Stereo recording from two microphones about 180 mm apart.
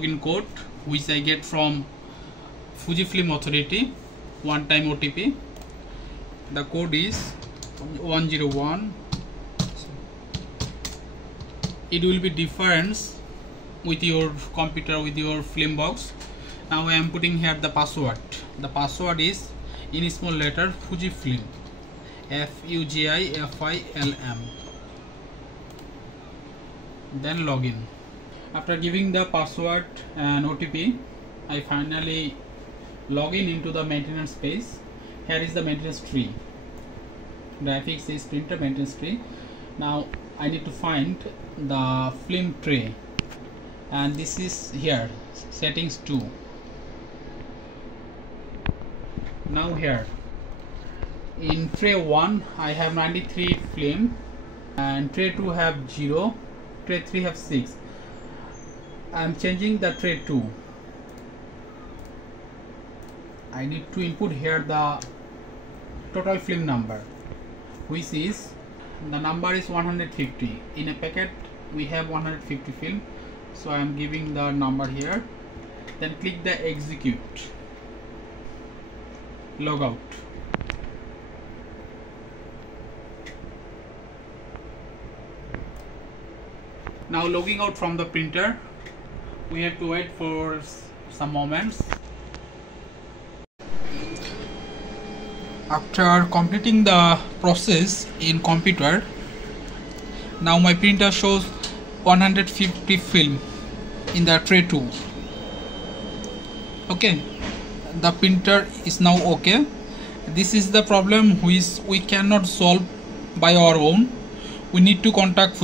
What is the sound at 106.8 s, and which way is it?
Speech, 5° left (ahead or behind).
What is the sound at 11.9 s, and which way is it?
Speech, 75° left (ahead or behind).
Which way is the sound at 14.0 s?
70° left (ahead or behind).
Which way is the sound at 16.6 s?
70° left (ahead or behind).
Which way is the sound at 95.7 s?
Centre (ahead or behind).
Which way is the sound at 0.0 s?
90° left.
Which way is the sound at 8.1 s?
85° left.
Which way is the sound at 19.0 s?
90° left.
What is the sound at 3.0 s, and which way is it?
Speech, 60° left (ahead or behind).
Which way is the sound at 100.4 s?
Centre (ahead or behind).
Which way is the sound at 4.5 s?
70° left (ahead or behind).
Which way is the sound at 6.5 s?
90° left.